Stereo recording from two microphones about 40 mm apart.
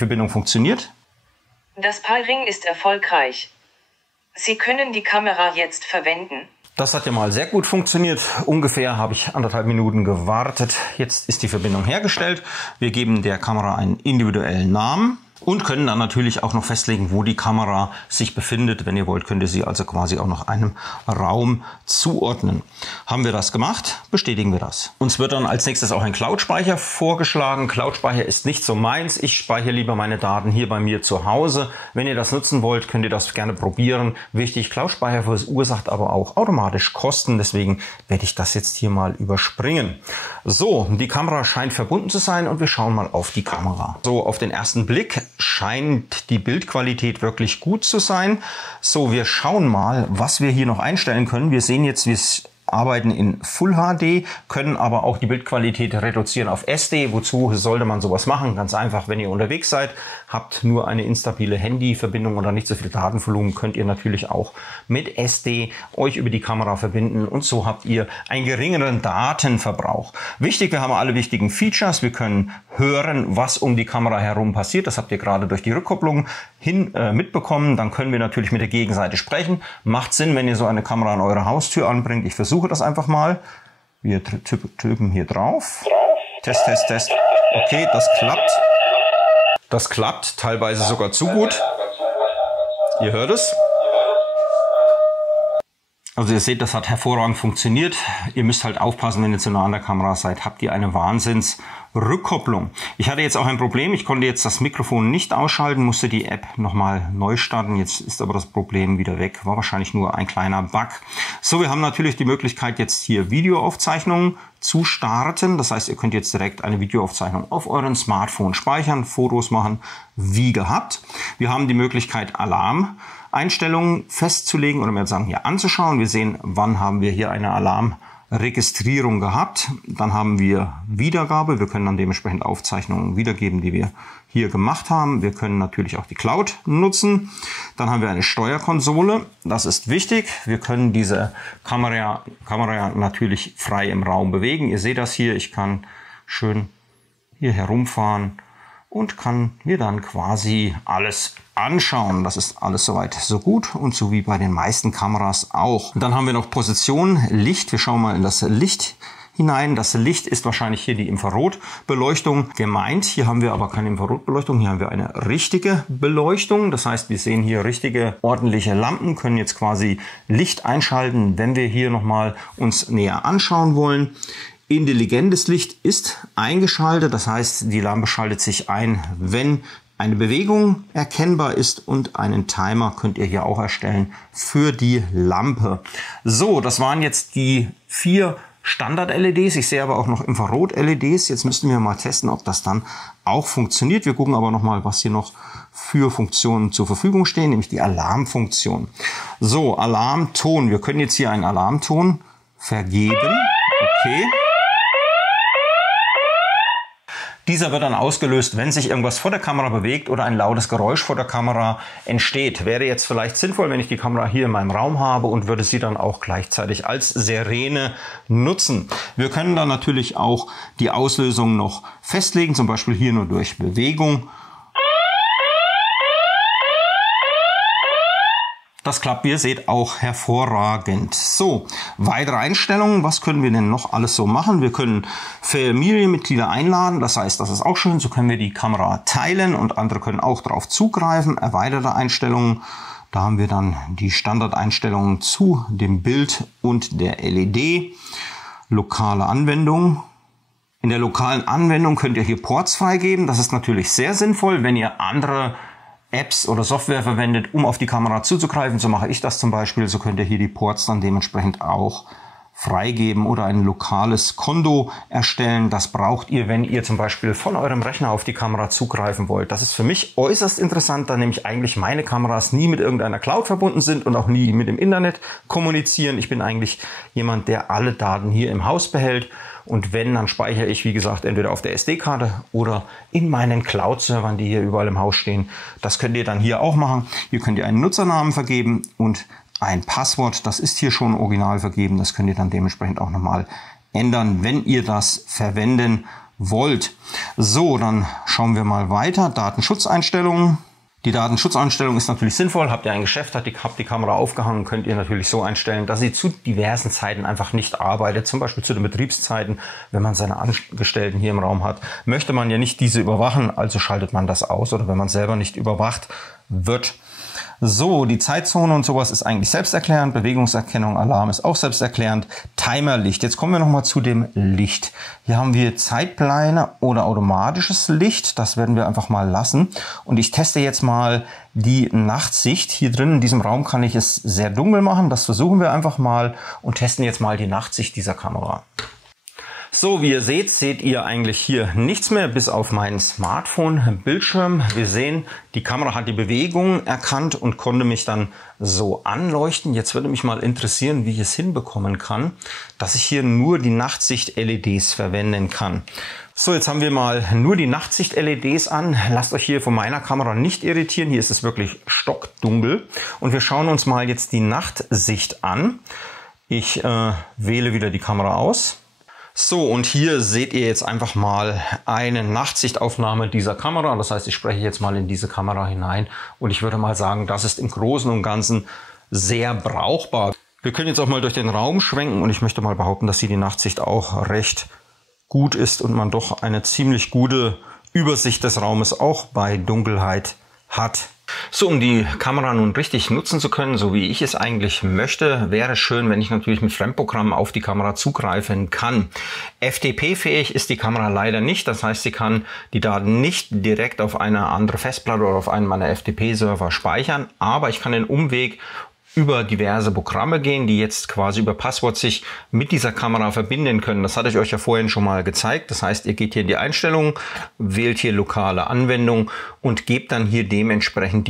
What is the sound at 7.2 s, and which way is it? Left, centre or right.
Speech, right.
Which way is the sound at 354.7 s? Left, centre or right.
Right.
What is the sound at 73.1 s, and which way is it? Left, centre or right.
Speech, centre.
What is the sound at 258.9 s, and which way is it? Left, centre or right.
Speech, centre.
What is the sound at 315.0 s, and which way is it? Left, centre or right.
Speech, right.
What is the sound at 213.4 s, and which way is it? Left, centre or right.
Speech, right.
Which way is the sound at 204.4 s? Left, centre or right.
Centre.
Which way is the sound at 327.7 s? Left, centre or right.
Right.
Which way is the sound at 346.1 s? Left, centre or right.
Centre.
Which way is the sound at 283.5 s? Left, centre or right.
Right.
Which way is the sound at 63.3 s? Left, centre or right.
Right.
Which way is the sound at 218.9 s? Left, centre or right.
Centre.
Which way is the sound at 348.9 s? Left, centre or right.
Centre.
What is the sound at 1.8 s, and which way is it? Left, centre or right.
Speech, centre.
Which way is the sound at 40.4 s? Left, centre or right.
Right.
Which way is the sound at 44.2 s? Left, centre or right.
Centre.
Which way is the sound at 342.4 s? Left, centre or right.
Right.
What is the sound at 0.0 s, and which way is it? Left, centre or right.
Speech, right.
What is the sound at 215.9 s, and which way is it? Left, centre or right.
Speech, right.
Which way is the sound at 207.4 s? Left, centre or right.
Centre.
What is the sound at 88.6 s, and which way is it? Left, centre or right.
Music, left.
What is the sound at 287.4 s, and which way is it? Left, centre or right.
Speech, centre.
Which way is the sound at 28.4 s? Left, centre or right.
Right.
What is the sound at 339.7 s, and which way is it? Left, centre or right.
Speech, right.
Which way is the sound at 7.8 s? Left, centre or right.
Right.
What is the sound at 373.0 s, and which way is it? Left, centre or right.
Speech, left.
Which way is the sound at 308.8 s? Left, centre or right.
Right.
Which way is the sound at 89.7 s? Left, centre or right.
Right.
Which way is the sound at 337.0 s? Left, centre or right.
Centre.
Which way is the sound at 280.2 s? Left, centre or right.
Right.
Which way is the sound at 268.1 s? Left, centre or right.
Right.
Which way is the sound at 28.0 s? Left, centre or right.
Right.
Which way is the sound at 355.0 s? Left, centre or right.
Centre.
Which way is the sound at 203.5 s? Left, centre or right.
Centre.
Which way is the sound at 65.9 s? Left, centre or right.
Right.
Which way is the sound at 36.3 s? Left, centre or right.
Right.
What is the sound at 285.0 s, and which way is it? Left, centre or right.
Speech, right.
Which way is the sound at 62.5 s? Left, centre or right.
Right.